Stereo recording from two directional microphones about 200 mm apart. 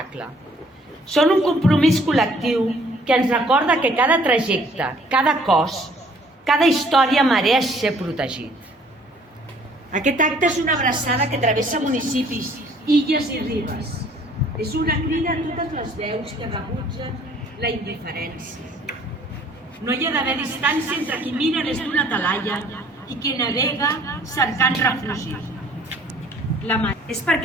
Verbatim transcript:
Són un compromís col·lectiu que ens recorda que cada trajecte, cada cos, cada història mereix ser protegit. Aquest acte és una abraçada que travessa municipis, illes i ribes. És una crida a totes les veus que rebutgen la indiferència. No hi ha d'haver distància entre qui mira des d'una talaia i qui navega cercant refugi. És perquè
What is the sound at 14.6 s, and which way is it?
A woman's voice, 50° right (ahead or behind).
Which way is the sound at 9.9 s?
40° right (ahead or behind).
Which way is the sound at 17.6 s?
55° right (ahead or behind).